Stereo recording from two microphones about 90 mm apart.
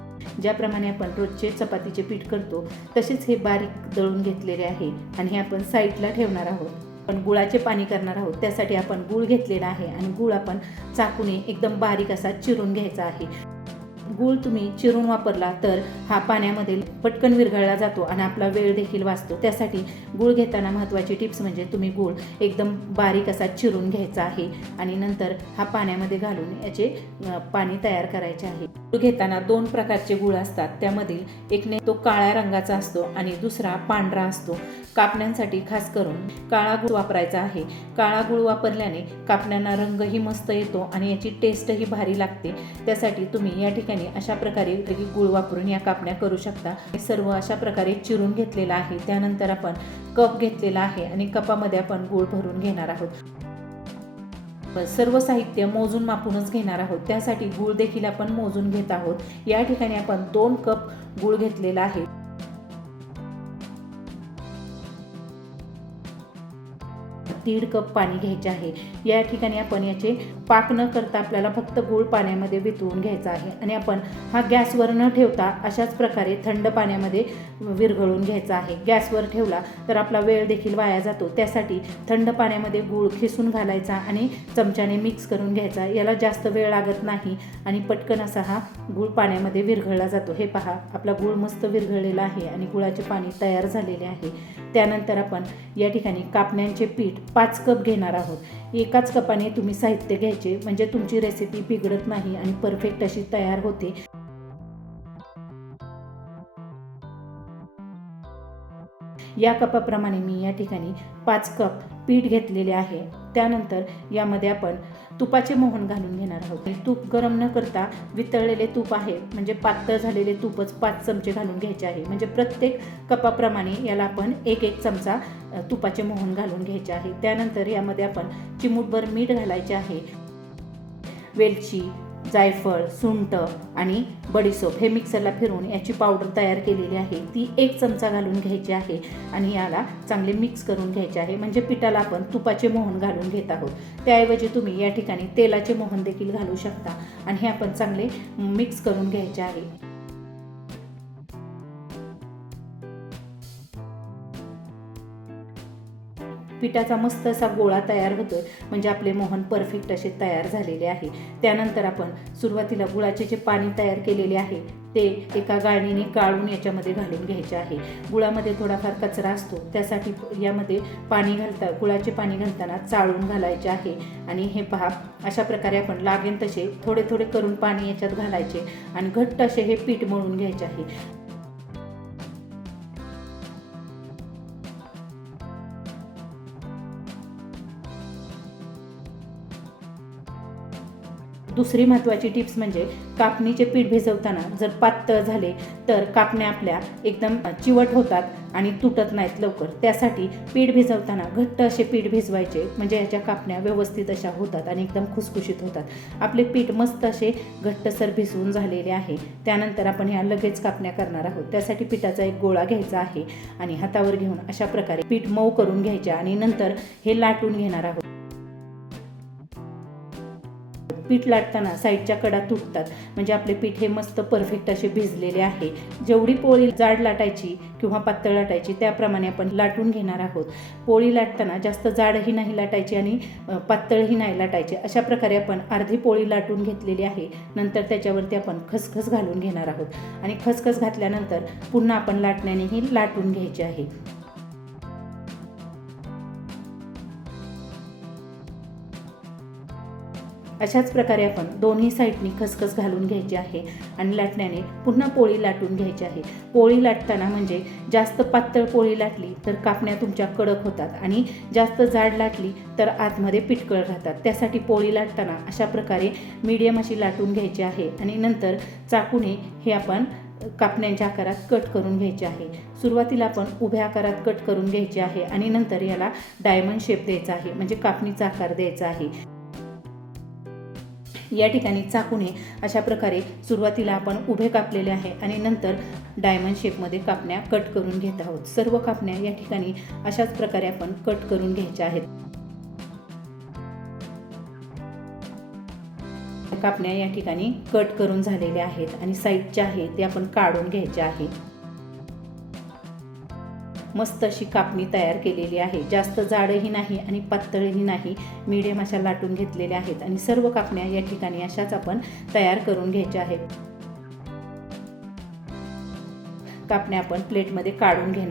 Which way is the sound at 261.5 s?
65° left (ahead or behind).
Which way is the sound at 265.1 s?
60° left (ahead or behind).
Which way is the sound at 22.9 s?
50° left (ahead or behind).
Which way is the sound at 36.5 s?
60° left (ahead or behind).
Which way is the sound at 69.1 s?
60° left (ahead or behind).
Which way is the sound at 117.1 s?
45° left (ahead or behind).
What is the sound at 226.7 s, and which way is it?
A woman's voice, 65° left (ahead or behind).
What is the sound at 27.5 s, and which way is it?
A woman's voice, 55° left (ahead or behind).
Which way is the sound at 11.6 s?
55° left (ahead or behind).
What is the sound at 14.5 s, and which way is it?
A woman's voice, 50° left (ahead or behind).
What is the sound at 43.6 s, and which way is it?
A woman's voice, 60° left (ahead or behind).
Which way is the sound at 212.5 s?
85° left.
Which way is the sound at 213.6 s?
60° left (ahead or behind).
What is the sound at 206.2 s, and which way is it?
A woman's voice, 65° left (ahead or behind).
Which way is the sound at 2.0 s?
55° left (ahead or behind).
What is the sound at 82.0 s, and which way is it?
A woman's voice, 55° left (ahead or behind).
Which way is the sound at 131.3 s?
45° left (ahead or behind).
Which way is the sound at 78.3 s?
60° left (ahead or behind).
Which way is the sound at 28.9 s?
65° left (ahead or behind).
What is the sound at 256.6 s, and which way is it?
A woman's voice, 65° left (ahead or behind).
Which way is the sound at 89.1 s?
55° left (ahead or behind).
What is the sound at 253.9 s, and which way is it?
A woman's voice, 70° left (ahead or behind).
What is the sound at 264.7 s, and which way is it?
A woman's voice, 50° left (ahead or behind).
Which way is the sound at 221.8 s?
60° left (ahead or behind).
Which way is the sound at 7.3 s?
50° left (ahead or behind).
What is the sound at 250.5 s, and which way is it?
A woman's voice, 55° left (ahead or behind).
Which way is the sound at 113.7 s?
60° left (ahead or behind).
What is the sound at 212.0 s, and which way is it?
A woman's voice, 60° left (ahead or behind).